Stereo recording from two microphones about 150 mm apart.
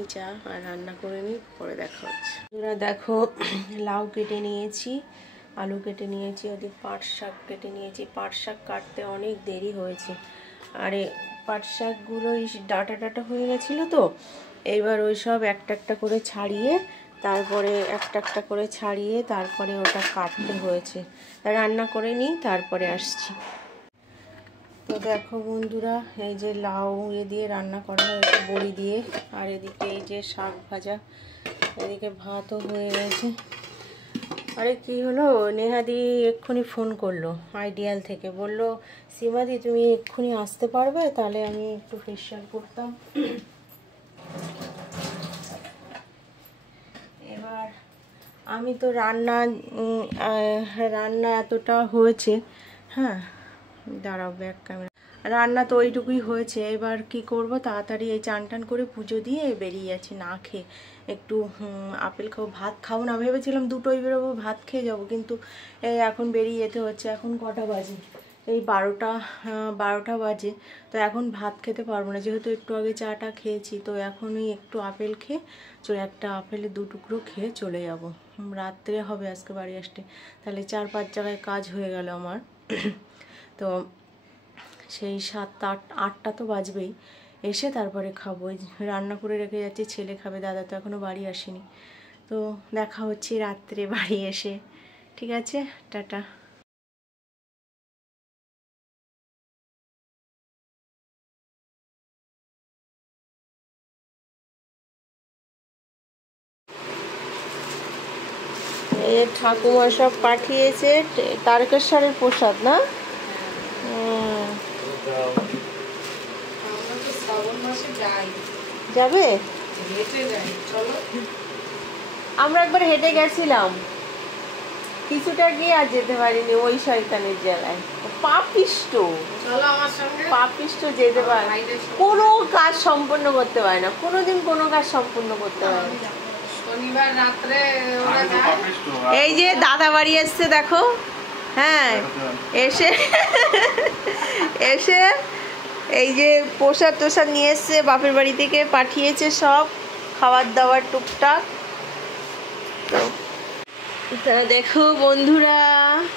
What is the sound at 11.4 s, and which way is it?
Speech, 20° left (ahead or behind).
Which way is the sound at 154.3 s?
25° right (ahead or behind).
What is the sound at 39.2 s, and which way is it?
Speech, 15° right (ahead or behind).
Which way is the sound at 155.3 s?
30° left (ahead or behind).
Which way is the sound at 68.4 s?
10° left (ahead or behind).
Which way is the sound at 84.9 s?
Centre (ahead or behind).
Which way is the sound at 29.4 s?
40° right (ahead or behind).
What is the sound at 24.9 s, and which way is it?
Speech, 10° right (ahead or behind).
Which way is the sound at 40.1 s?
30° right (ahead or behind).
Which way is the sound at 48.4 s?
15° right (ahead or behind).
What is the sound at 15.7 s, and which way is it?
Speech, 15° left (ahead or behind).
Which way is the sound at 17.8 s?
Centre (ahead or behind).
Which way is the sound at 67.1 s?
10° left (ahead or behind).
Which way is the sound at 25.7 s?
25° right (ahead or behind).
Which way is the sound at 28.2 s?
50° right (ahead or behind).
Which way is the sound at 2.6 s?
5° left (ahead or behind).